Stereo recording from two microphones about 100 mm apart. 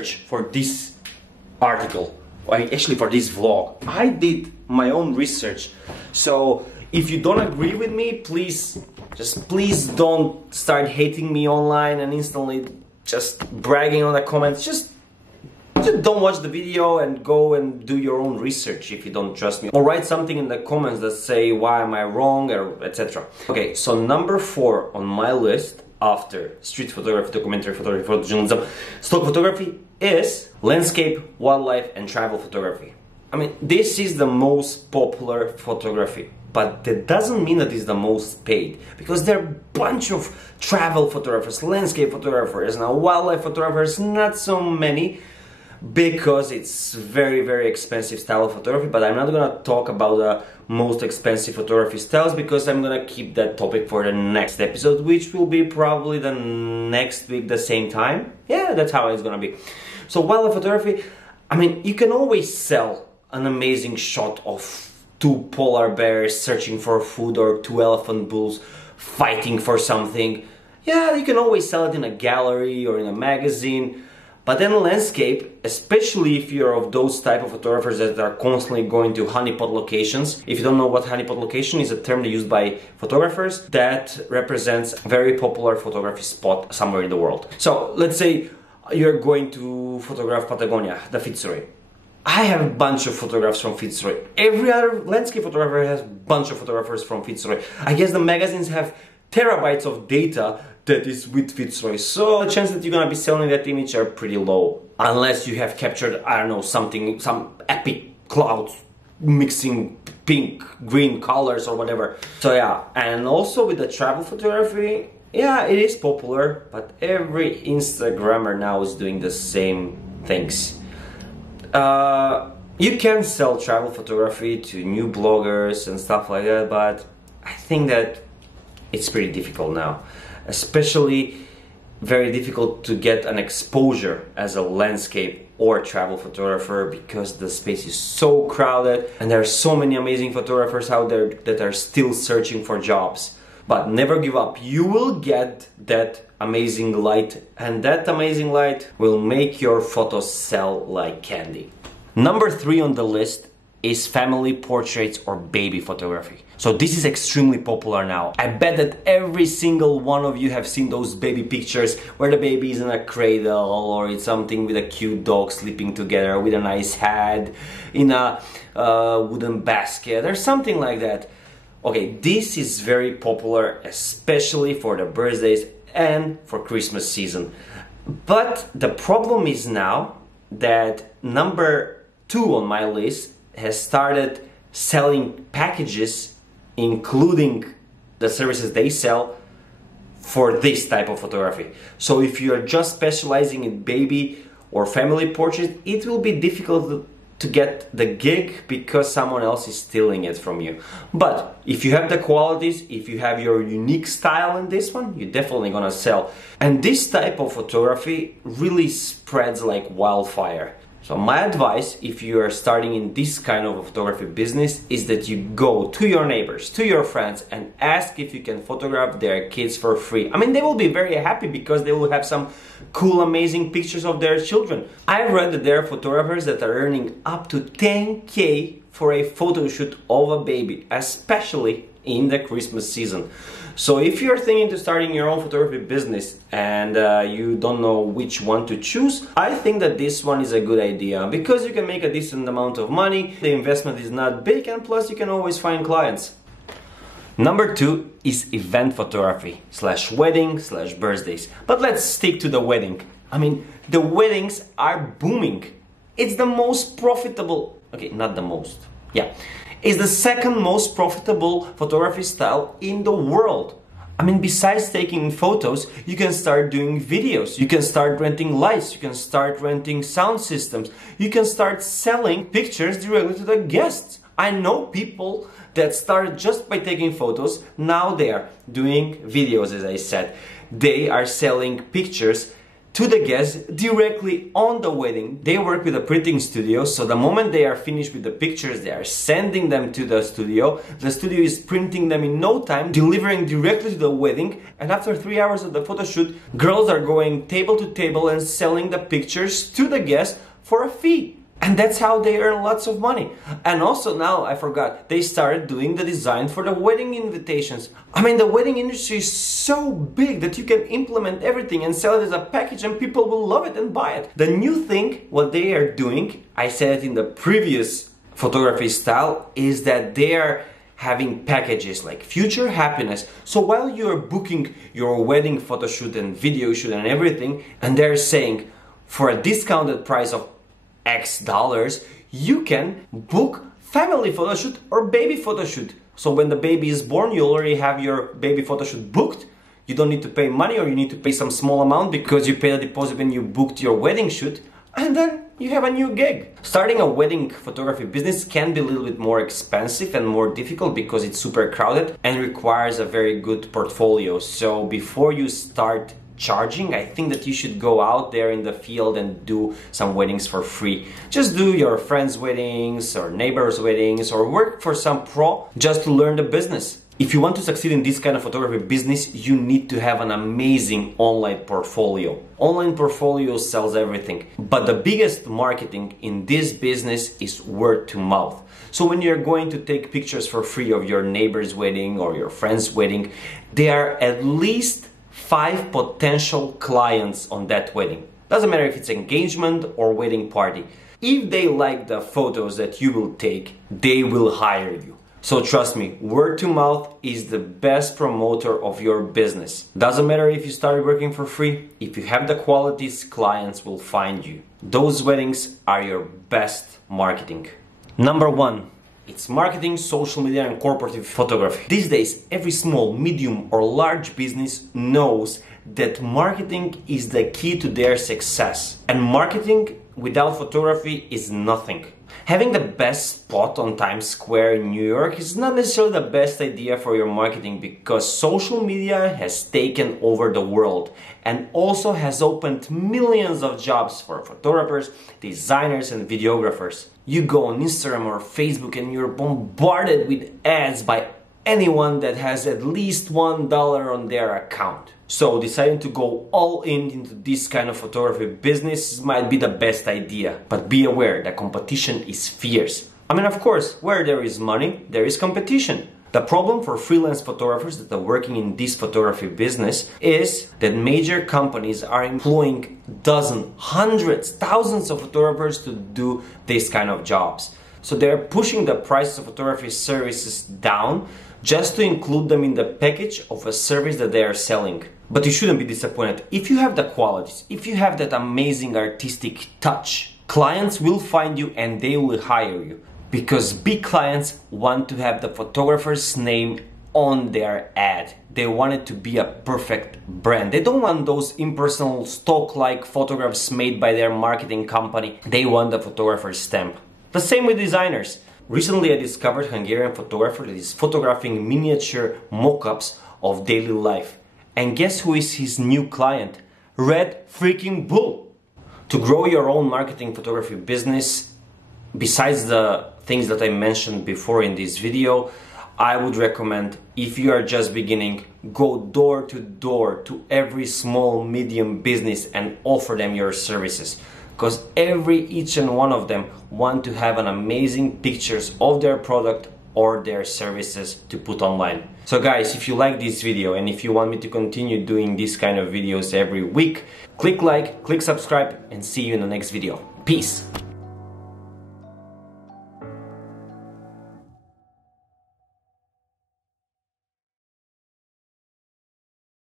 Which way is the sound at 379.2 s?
Centre (ahead or behind).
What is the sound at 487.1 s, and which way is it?
Speech, centre (ahead or behind).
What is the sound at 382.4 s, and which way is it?
Speech, centre (ahead or behind).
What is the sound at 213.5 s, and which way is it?
Speech, 15° left (ahead or behind).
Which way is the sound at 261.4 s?
Centre (ahead or behind).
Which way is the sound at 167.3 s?
Centre (ahead or behind).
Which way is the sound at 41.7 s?
5° left (ahead or behind).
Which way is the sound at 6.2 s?
20° right (ahead or behind).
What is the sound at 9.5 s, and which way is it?
Speech, 5° left (ahead or behind).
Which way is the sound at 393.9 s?
15° left (ahead or behind).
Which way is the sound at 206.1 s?
Centre (ahead or behind).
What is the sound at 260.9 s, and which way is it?
Speech, 10° right (ahead or behind).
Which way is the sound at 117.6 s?
5° left (ahead or behind).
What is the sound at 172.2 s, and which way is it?
Speech, 5° left (ahead or behind).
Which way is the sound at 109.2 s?
Centre (ahead or behind).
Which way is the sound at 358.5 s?
Centre (ahead or behind).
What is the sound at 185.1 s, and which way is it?
Speech, centre (ahead or behind).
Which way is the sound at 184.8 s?
15° left (ahead or behind).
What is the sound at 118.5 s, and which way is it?
Speech, 10° left (ahead or behind).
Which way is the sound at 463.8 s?
Centre (ahead or behind).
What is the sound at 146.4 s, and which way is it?
Speech, centre (ahead or behind).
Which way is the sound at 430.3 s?
Centre (ahead or behind).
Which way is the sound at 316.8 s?
15° right (ahead or behind).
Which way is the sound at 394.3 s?
Centre (ahead or behind).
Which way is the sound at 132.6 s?
Centre (ahead or behind).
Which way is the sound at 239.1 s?
Centre (ahead or behind).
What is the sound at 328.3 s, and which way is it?
Speech, 15° left (ahead or behind).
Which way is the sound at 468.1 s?
Centre (ahead or behind).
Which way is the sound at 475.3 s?
20° left (ahead or behind).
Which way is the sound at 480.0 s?
Centre (ahead or behind).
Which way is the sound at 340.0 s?
Centre (ahead or behind).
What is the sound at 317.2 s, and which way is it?
A man's voice, centre (ahead or behind).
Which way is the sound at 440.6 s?
Centre (ahead or behind).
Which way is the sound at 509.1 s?
Centre (ahead or behind).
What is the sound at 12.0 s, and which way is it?
Speech, 10° left (ahead or behind).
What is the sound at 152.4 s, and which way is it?
Speech, centre (ahead or behind).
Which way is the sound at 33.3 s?
Centre (ahead or behind).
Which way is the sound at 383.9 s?
5° left (ahead or behind).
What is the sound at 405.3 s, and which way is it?
Speech, centre (ahead or behind).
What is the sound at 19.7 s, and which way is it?
Speech, centre (ahead or behind).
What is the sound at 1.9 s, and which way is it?
Speech, 15° right (ahead or behind).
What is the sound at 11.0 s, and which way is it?
Speech, centre (ahead or behind).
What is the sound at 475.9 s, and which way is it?
Speech, 5° left (ahead or behind).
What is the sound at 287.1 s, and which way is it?
A man's voice, 5° left (ahead or behind).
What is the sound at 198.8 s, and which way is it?
Speech, centre (ahead or behind).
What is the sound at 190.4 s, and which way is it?
Speech, 5° left (ahead or behind).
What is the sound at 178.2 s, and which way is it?
Speech, centre (ahead or behind).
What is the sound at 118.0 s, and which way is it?
Speech, 15° right (ahead or behind).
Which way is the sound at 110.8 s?
Centre (ahead or behind).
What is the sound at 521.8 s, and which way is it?
Speech, centre (ahead or behind).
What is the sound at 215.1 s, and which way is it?
Speech, 5° left (ahead or behind).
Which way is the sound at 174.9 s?
10° right (ahead or behind).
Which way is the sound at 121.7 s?
Centre (ahead or behind).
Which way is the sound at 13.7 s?
10° left (ahead or behind).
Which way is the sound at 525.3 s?
Centre (ahead or behind).